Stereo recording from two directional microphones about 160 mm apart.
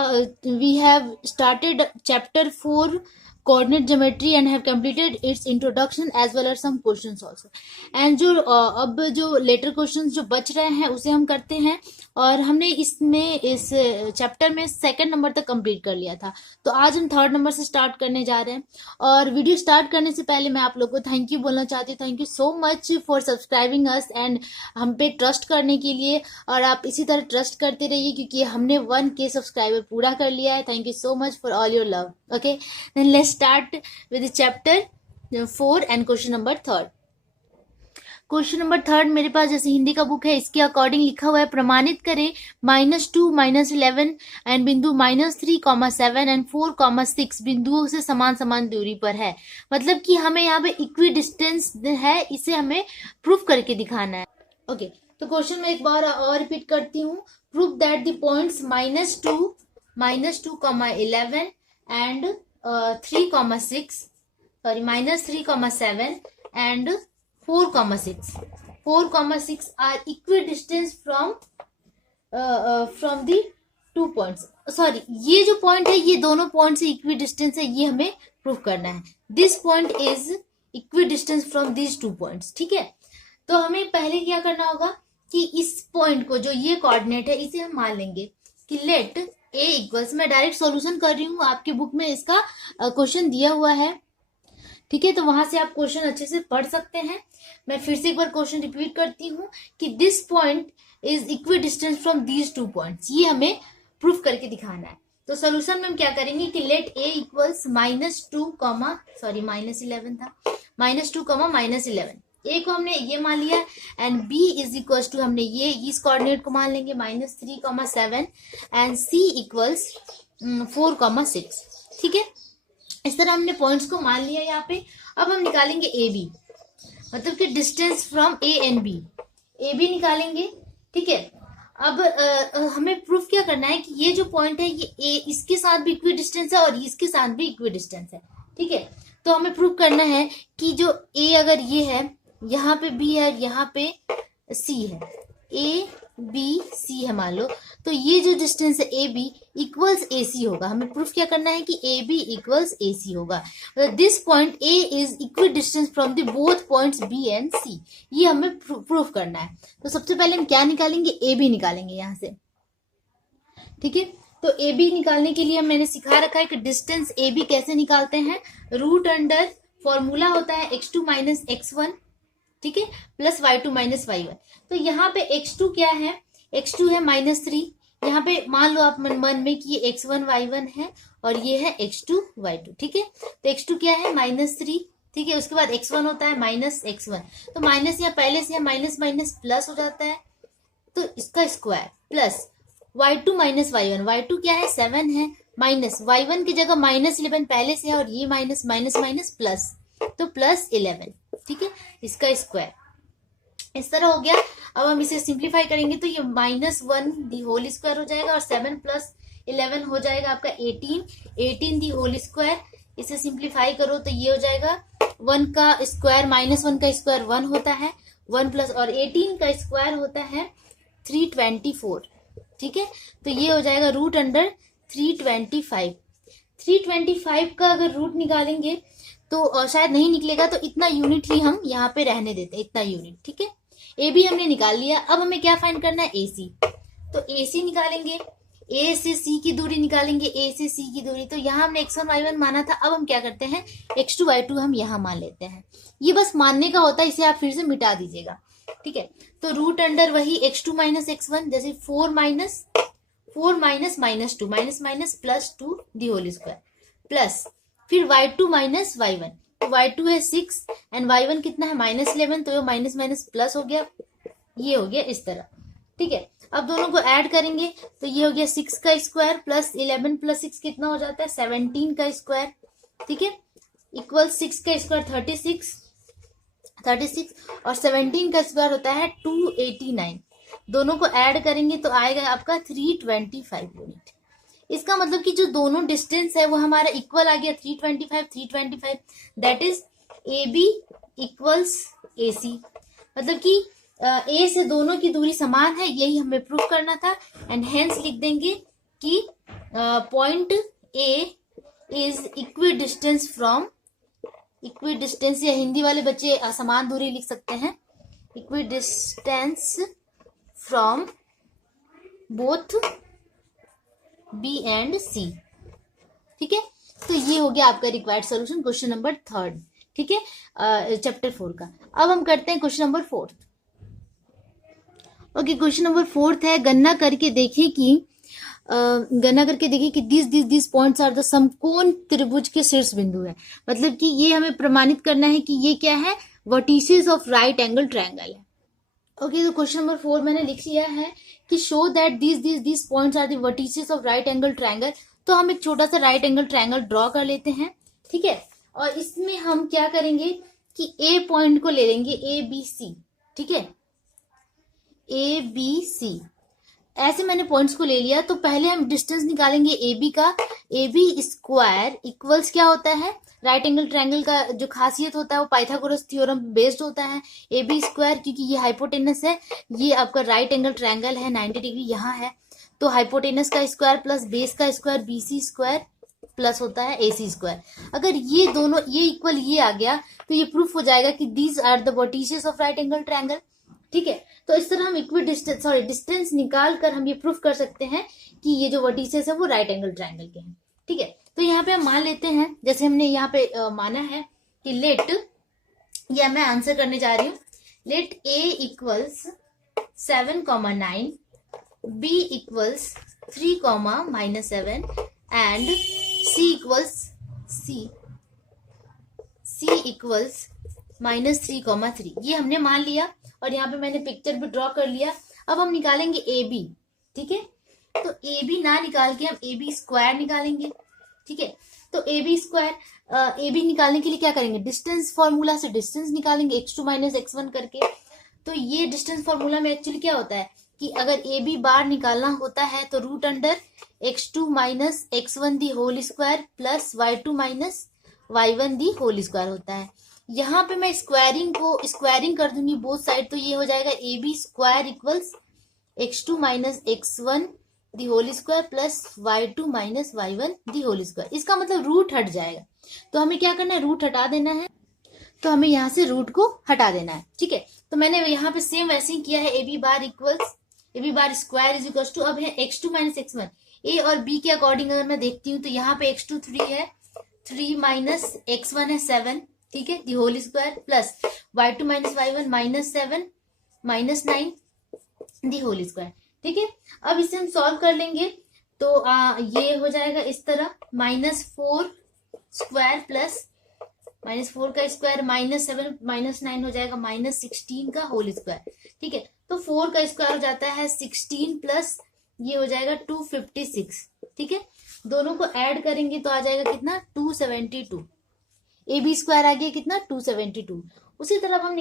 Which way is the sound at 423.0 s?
35° left (ahead or behind).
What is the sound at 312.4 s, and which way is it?
A woman's voice, 25° left (ahead or behind).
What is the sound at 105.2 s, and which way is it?
A woman's voice, 45° left (ahead or behind).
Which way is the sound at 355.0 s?
20° left (ahead or behind).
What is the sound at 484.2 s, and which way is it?
A woman's voice, 55° left (ahead or behind).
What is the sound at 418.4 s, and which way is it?
A woman's voice, 55° left (ahead or behind).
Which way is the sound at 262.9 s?
30° left (ahead or behind).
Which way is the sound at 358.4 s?
25° left (ahead or behind).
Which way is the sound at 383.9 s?
30° left (ahead or behind).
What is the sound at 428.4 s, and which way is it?
A woman's voice, 50° left (ahead or behind).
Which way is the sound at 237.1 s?
50° left (ahead or behind).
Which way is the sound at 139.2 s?
40° left (ahead or behind).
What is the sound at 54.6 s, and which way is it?
A woman's voice, 35° left (ahead or behind).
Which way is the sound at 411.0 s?
55° left (ahead or behind).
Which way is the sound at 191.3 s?
40° left (ahead or behind).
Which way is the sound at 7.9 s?
35° left (ahead or behind).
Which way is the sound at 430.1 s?
35° left (ahead or behind).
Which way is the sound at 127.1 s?
55° left (ahead or behind).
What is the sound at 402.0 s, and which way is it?
A woman's voice, 60° left (ahead or behind).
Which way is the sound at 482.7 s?
55° left (ahead or behind).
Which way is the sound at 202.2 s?
40° left (ahead or behind).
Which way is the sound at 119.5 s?
35° left (ahead or behind).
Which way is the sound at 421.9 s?
45° left (ahead or behind).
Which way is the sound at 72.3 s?
35° left (ahead or behind).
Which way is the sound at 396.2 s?
60° left (ahead or behind).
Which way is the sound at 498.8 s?
20° left (ahead or behind).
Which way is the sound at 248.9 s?
45° left (ahead or behind).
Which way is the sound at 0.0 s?
35° left (ahead or behind).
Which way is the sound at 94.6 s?
25° left (ahead or behind).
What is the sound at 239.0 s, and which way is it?
A woman's voice, 45° left (ahead or behind).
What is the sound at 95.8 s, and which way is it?
A woman's voice, 45° left (ahead or behind).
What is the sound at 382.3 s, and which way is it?
A woman's voice, 15° left (ahead or behind).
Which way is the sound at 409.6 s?
55° left (ahead or behind).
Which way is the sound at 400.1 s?
60° left (ahead or behind).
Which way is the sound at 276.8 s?
25° left (ahead or behind).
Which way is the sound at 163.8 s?
30° left (ahead or behind).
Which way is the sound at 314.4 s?
30° left (ahead or behind).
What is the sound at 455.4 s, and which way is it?
A woman's voice, 20° left (ahead or behind).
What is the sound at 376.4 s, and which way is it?
Speech, 20° left (ahead or behind).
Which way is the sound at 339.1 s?
25° left (ahead or behind).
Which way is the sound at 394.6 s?
50° left (ahead or behind).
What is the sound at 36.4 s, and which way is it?
Speech, 30° left (ahead or behind).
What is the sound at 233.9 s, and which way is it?
A woman's voice, 30° left (ahead or behind).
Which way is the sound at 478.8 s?
50° left (ahead or behind).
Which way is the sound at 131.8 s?
50° left (ahead or behind).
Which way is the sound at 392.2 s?
15° left (ahead or behind).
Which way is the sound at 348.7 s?
25° left (ahead or behind).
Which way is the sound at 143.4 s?
30° left (ahead or behind).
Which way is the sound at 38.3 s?
10° left (ahead or behind).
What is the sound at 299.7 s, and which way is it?
A woman's voice, 40° left (ahead or behind).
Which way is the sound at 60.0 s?
60° left (ahead or behind).